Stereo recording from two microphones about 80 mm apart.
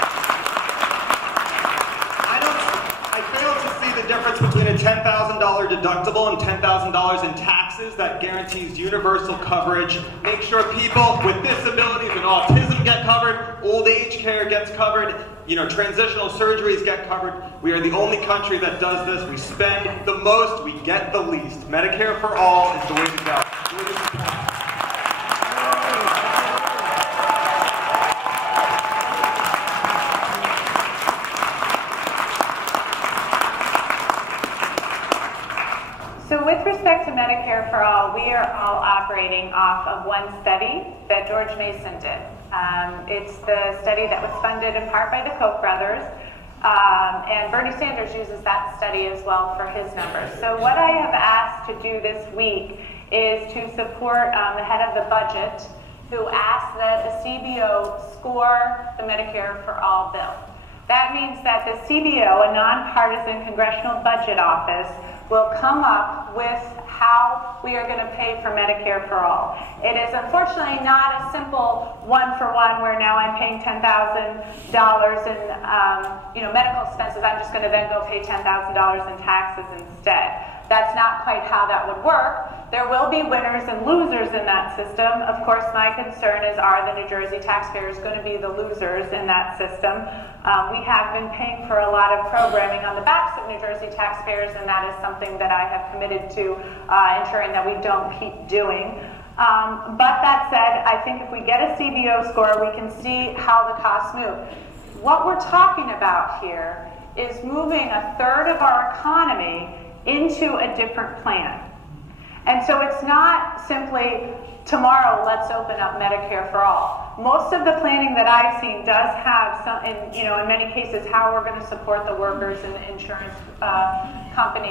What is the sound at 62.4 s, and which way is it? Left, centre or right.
A woman's voice, left.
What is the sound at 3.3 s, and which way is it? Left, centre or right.
A man's voice, left.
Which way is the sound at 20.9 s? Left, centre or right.
Left.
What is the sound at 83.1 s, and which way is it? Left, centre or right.
A woman's voice, left.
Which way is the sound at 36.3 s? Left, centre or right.
Left.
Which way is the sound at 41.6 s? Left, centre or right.
Left.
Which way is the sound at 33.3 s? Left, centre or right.
Centre.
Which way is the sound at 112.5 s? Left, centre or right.
Left.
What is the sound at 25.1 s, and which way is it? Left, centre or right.
Applause, right.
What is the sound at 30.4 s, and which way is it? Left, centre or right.
Applause, centre.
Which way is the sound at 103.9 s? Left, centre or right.
Left.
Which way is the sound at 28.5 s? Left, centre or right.
Right.